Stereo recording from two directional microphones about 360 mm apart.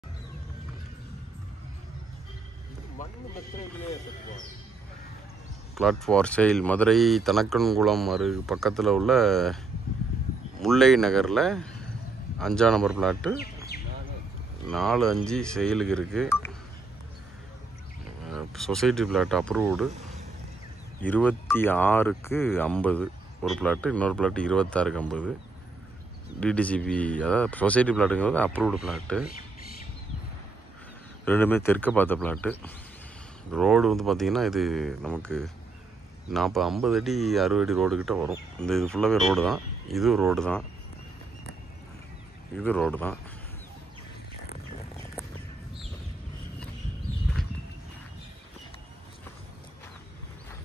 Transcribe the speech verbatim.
Flat for sale. Madurai Thanakkankulam அரு பக்கத்தில் உள்ள முல்லை நகரில் அஞ்சாம் நம்பர் பிளாட்டு நாலு அஞ்சு சேலுக்கு இருக்குது. Society plot approved. இருபத்தி ஆறுக்கு ஐம்பது ஒரு பிளாட்டு, இன்னொரு பிளாட்டு இருபத்தாறுக்கு ஐம்பது. டிடிசிபி அதாவது சொசைட்டி பிளாட்டுங்கிறது அப்ரூவ்டு பிளாட்டு. ரெண்டுமே தெற்க பார்த்த பிளாட்டு. ரோடு வந்து பார்த்திங்கன்னா இது நமக்கு நாற்பது ஐம்பது அடி அறுபது அடி ரோடு கிட்ட வரும். இந்த இது ஃபுல்லாகவே ரோடு தான். இது ரோடு தான், இது ரோடு தான்.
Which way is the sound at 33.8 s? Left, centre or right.
Centre.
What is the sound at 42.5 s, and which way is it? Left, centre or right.
Speech, centre.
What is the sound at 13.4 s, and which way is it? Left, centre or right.
Bird, left.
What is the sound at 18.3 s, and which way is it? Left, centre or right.
Speech, centre.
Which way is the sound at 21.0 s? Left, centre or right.
Centre.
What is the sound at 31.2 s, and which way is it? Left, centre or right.
Speech, centre.